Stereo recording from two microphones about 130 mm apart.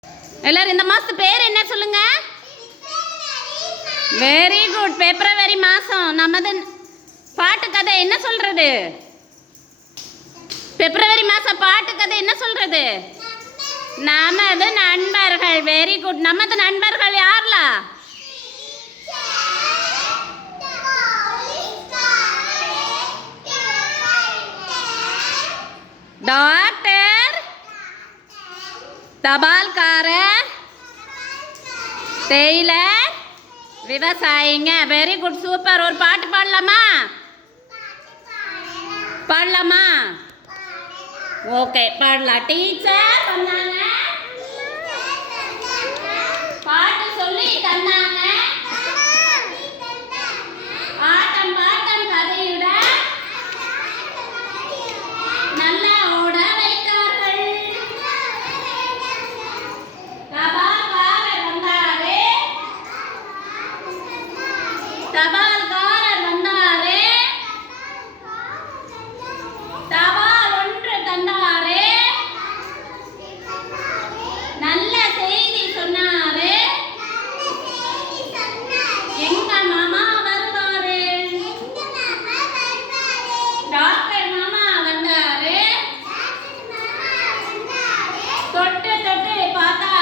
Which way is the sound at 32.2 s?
10° right (ahead or behind).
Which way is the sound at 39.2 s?
30° right (ahead or behind).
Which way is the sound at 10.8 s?
5° right (ahead or behind).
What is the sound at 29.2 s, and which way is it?
A woman's voice, 10° right (ahead or behind).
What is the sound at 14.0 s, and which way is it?
A woman's voice, 5° right (ahead or behind).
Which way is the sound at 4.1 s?
5° right (ahead or behind).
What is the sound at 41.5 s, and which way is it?
A woman's voice, 60° right (ahead or behind).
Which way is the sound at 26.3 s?
10° right (ahead or behind).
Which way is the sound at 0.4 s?
10° right (ahead or behind).